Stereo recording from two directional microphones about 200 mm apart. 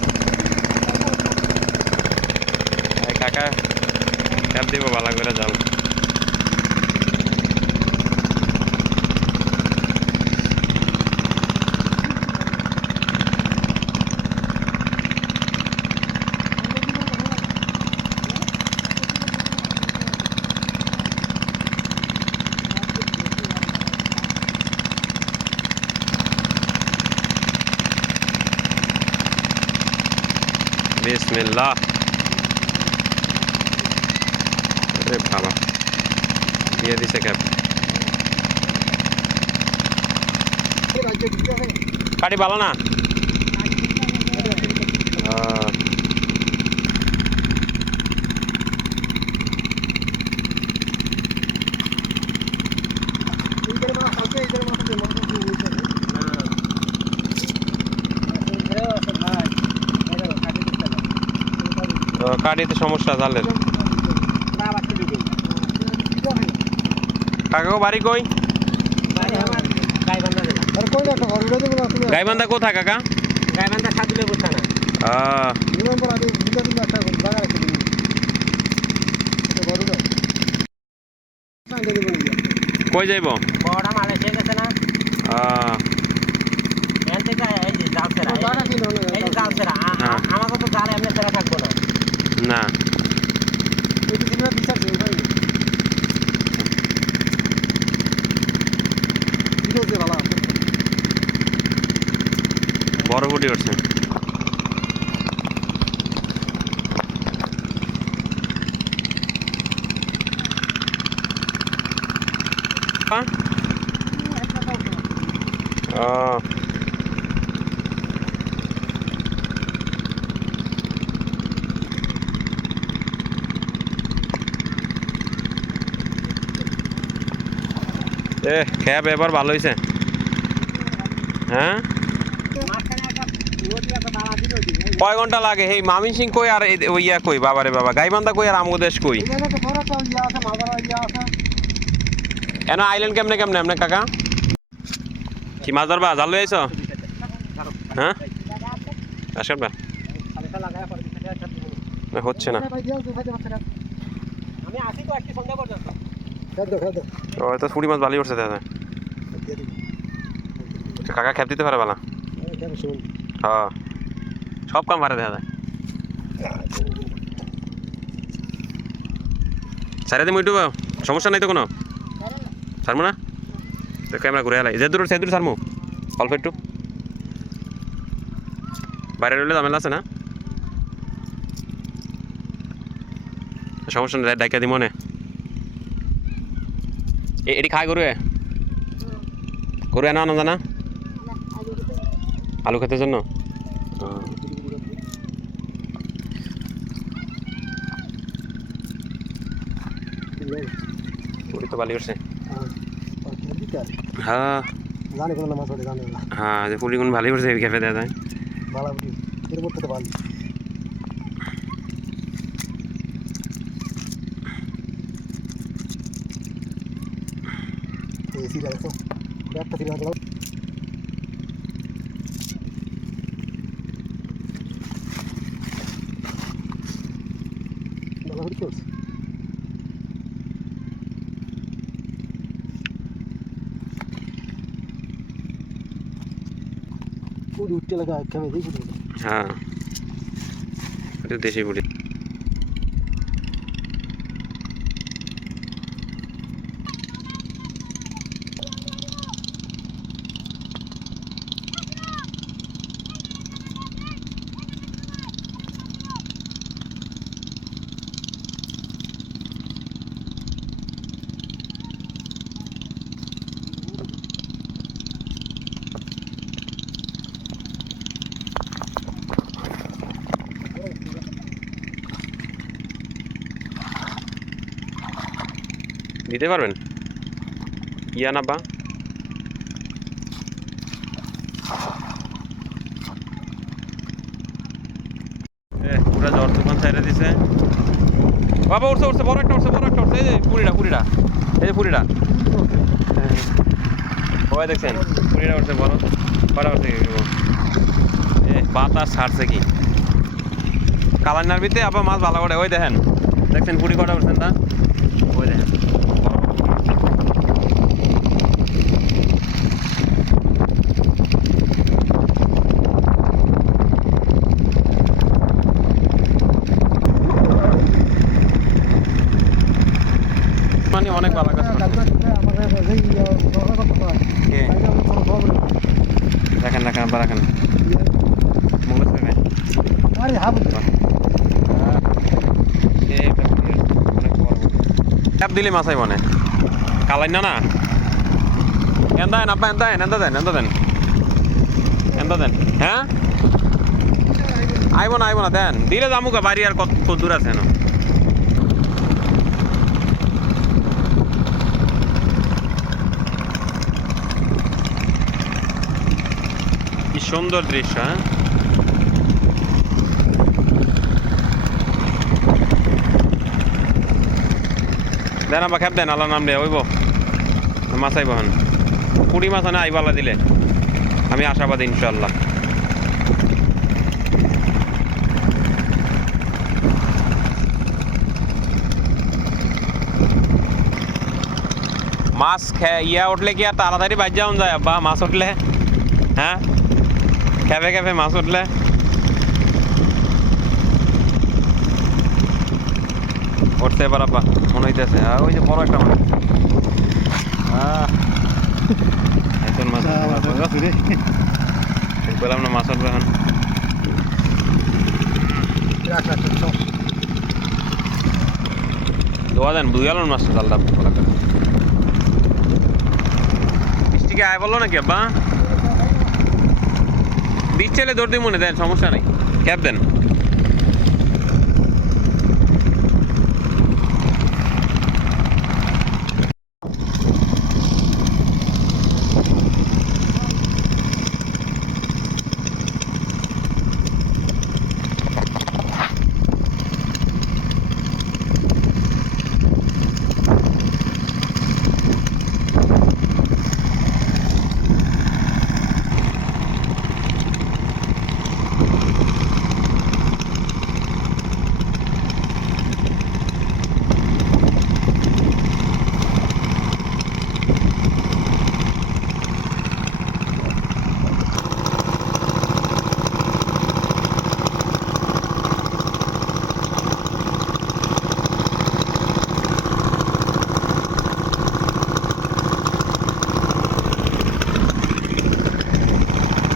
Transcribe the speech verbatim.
কাকা ক্যাপ দিব ভালো করে যাও বিসমিল্লাহ আরে বাবা দিয়ে দিছে ক্যাপ গাড়ি ভালো না গাড়িতে সমস্যা জালের কাকা বাড়ি কই গাইবান্ধা কোথায় কাকা গাইবান্ধা সাদুলে কোথায় না কই যাইব বড়া মালয়েশিয়া গেছে না এখান থেকে এই যে জাল ছেড়া এই যে জাল ছেড়া আমাকে তো জালে এমনি ছেড়া থাকবো না না বড় গুটি করছে এ ক্যাব এবার ভালো হয়েছে হ্যাঁ কয় ঘন্টা লাগে এই মামিন সিং কই আর ওই ইয়া কই বাবারে বাবা গাইবান্ধা কই আর আমগোদেশ কই এনা আইল্যান্ড কেমনে কেমনে আপনি কাকা কি মাছ ধরবা জাল লই আইছো হ্যাঁ আসবা না হচ্ছে না আমি আসি তো একটু সন্ধ্যা পর্যন্ত ও তো ফুড়ি মাছ ভালোই উঠছে দাদা কাকা খেপ দিতে পারে বালা হ্যাঁ সব কাম পারে দাদা সারে দিম ইউটিউব সমস্যা নাই তো কোনো ছাড়মু না ক্যামেরা ঘুরে এলাই যে দূর সে দূর ছাড়মু অল্প একটু বাইরে রইলে ঝামেলা আছে না সমস্যা নেই ডাইকা দি মনে এটি খায় গরু গরু এনে আনা জানা আলু খেতে জন্য তো বালি উঠছে হ্যাঁ হ্যাঁ যে পুলিগুন ভালোই উঠছে খেপে দেওয়া যায় উঠতে লাগা খেয়ে দেখি হ্যাঁ এটা দেশি বুড়ি দিতে পারবেন ইয়ান আব্বা? পুরা জ্বর তুফান সাইডে দিছে বাবা। উঠছে উঠছে বড় একটা উঠছে বড় একটা উঠছে। এই যে পুরিটা পুরিটা এই যে পুরিটা ওই দেখছেন পুরিটা উঠছে বড় বড় উঠছে। বাতাস ছাড়ছে কি কালান্নার ভিতরে আবার মাছ ভালো করে। ওই দেখেন দেখছেন পুরি কটা উঠছেন না? ওই দেখেন মানে অনেক ভালো কাজ দেখেন না কেন রাখেন দিলে মাছাই মনে কালাই না না এন্দা দেন আব্বা এন্দা দেন এন্দা দেন এন্দা দেন এন্দা দেন। হ্যাঁ আইব না আইব না দেন দিলে যামুকা বাড়ি আর কত দূর আছে না। কি সুন্দর দৃশ্য। হ্যাঁ দেন আবার খেপ দেন আল্লাহ নাম দিয়ে ওইব মাছ আইব হন কুড়ি মাছ আনে আইব আল্লাহ দিলে আমি আশাবাদী ইনশাল্লাহ। মাছ খেয়ে ইয়া উঠলে কি আর তাড়াতাড়ি বাজ যাওয়া যায় আব্বা? মাছ উঠলে হ্যাঁ খেপে খেপে মাছ উঠলে উঠতে এবার আব্বা মনে হইতেছে। ওই যে বড় একটা মনে বললাম না মাছ উঠবে এখন। দোয়া দেন বুঝে গেল মাছটা জালটা বৃষ্টিকে আয় বললো নাকি আব্বা? দিচ্ছেলে দৌড় দিয়ে মনে দেন সমস্যা নেই ক্যাব দেন।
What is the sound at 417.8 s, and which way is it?
Speech, 10° left (ahead or behind).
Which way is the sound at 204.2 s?
5° left (ahead or behind).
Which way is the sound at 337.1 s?
Centre (ahead or behind).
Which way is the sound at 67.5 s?
5° left (ahead or behind).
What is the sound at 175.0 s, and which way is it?
Speech, 10° left (ahead or behind).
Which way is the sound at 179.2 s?
Centre (ahead or behind).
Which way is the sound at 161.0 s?
Centre (ahead or behind).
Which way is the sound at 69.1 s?
60° left (ahead or behind).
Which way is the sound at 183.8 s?
Centre (ahead or behind).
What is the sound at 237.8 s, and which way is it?
Speech, 5° right (ahead or behind).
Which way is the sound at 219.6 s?
5° left (ahead or behind).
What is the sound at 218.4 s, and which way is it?
Speech, 5° right (ahead or behind).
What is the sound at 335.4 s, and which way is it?
Speech, centre (ahead or behind).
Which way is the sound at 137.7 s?
10° left (ahead or behind).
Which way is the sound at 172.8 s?
5° left (ahead or behind).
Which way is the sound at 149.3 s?
Centre (ahead or behind).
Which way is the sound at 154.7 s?
35° right (ahead or behind).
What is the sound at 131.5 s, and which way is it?
Vehicle, 5° left (ahead or behind).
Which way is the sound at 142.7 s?
5° left (ahead or behind).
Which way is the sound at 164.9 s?
15° left (ahead or behind).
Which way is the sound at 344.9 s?
10° left (ahead or behind).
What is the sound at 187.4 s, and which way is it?
Speech, 5° left (ahead or behind).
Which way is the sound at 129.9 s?
20° left (ahead or behind).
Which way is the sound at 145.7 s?
Centre (ahead or behind).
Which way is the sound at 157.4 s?
Centre (ahead or behind).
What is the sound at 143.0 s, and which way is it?
Speech, 10° left (ahead or behind).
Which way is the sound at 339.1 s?
10° left (ahead or behind).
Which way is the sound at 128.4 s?
5° left (ahead or behind).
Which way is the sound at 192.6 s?
Centre (ahead or behind).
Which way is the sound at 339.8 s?
20° left (ahead or behind).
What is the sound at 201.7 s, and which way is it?
Speech, 5° left (ahead or behind).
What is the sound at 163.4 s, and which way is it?
Speech, 5° right (ahead or behind).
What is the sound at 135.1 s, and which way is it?
Speech, 15° left (ahead or behind).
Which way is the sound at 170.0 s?
Centre (ahead or behind).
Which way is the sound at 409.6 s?
10° left (ahead or behind).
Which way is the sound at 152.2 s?
20° left (ahead or behind).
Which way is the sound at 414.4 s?
15° left (ahead or behind).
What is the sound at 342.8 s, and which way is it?
Speech, 15° left (ahead or behind).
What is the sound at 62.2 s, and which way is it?
Speech, 5° left (ahead or behind).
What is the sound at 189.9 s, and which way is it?
Speech, 5° right (ahead or behind).